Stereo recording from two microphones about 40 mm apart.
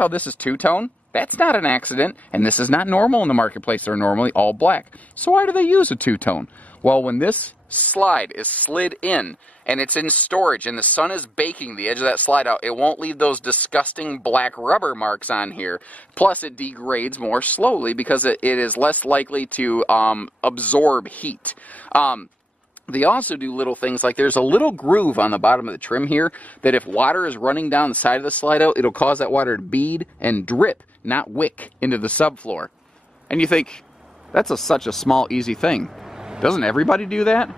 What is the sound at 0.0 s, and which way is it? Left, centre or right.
Speech, left.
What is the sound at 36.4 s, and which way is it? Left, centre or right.
Speech, centre.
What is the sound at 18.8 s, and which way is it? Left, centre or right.
Speech, left.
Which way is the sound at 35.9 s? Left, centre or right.
Centre.